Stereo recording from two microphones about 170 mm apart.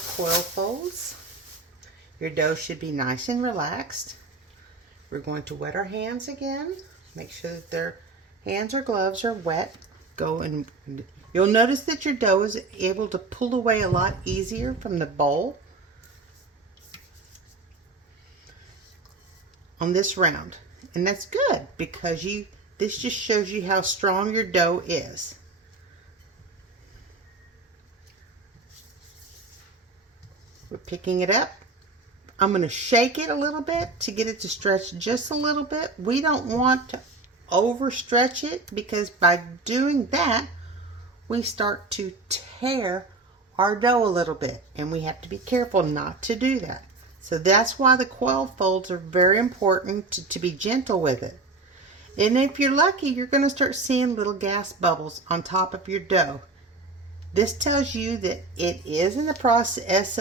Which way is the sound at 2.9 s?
50° right (ahead or behind).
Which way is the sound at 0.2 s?
60° right (ahead or behind).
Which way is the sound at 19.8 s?
50° right (ahead or behind).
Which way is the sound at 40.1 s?
40° right (ahead or behind).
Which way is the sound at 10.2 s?
55° right (ahead or behind).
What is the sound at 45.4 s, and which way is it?
Speech, 50° right (ahead or behind).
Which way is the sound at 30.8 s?
45° right (ahead or behind).